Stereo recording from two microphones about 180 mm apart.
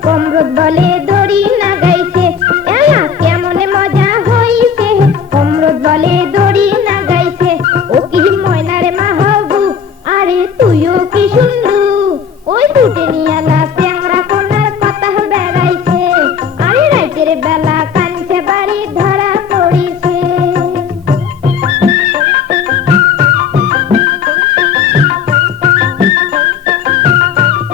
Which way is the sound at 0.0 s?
40° right (ahead or behind).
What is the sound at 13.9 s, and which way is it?
Music, 45° right (ahead or behind).